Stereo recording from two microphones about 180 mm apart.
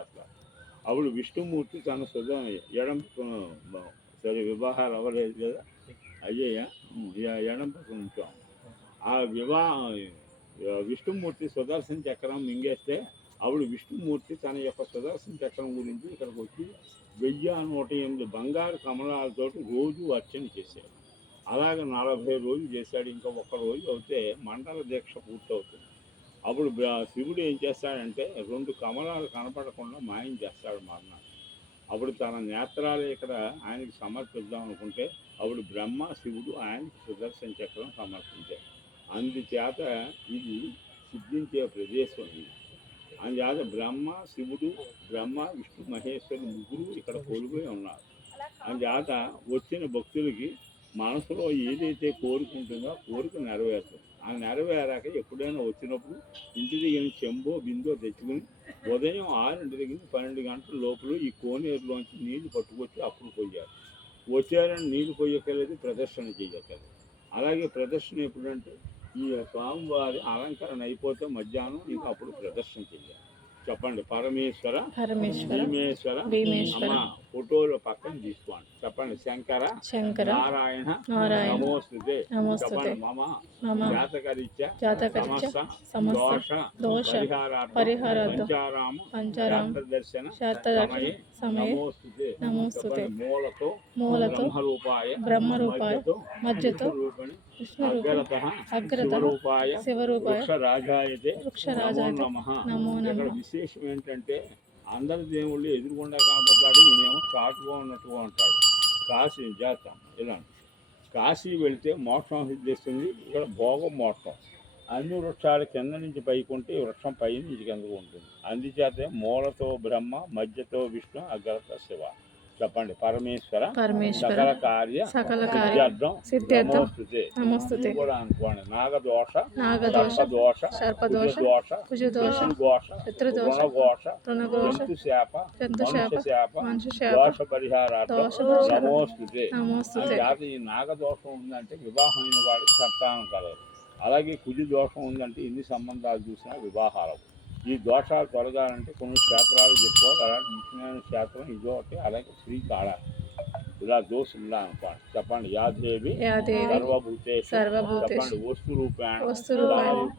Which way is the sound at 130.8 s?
60° right (ahead or behind).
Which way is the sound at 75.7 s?
15° right (ahead or behind).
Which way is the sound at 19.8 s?
20° right (ahead or behind).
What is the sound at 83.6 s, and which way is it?
Speech, 45° right (ahead or behind).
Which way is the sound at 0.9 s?
20° right (ahead or behind).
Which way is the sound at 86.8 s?
45° right (ahead or behind).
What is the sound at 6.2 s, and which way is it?
Speech, 80° right.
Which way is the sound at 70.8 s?
20° right (ahead or behind).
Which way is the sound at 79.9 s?
45° right (ahead or behind).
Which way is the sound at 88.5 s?
65° right (ahead or behind).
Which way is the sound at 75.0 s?
45° right (ahead or behind).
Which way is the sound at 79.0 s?
20° right (ahead or behind).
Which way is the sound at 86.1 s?
85° right.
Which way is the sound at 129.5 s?
65° right (ahead or behind).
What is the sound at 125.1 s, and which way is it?
Speech, 90° right.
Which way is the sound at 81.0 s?
45° right (ahead or behind).